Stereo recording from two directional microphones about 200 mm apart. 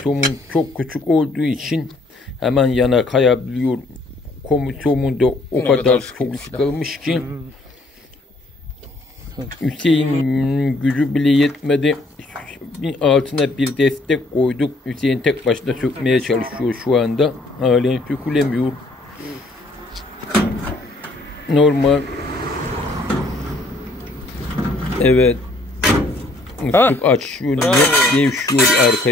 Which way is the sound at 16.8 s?
Centre (ahead or behind).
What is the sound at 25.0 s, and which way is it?
Speech, 5° left (ahead or behind).